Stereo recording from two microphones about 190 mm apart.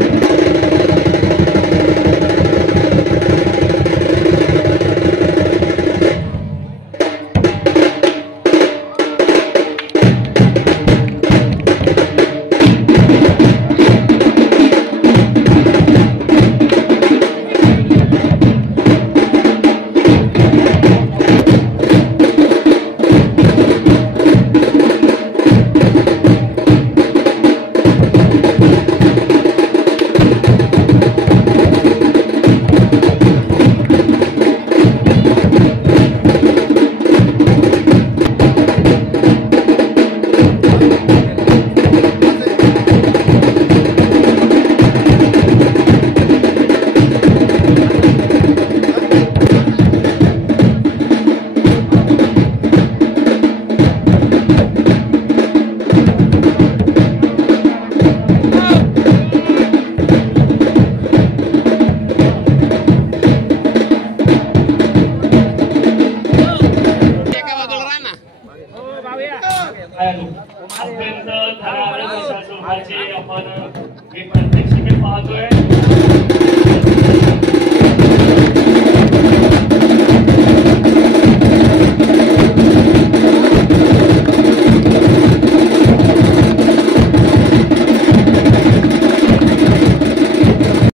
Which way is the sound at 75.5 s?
70° right (ahead or behind).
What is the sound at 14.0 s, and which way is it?
Music, 55° right (ahead or behind).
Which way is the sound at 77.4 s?
65° right (ahead or behind).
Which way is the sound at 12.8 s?
45° right (ahead or behind).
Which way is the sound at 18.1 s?
35° right (ahead or behind).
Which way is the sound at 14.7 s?
55° right (ahead or behind).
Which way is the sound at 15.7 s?
55° right (ahead or behind).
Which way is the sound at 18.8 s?
55° right (ahead or behind).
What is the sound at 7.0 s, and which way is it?
Music, 55° right (ahead or behind).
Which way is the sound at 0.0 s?
60° right (ahead or behind).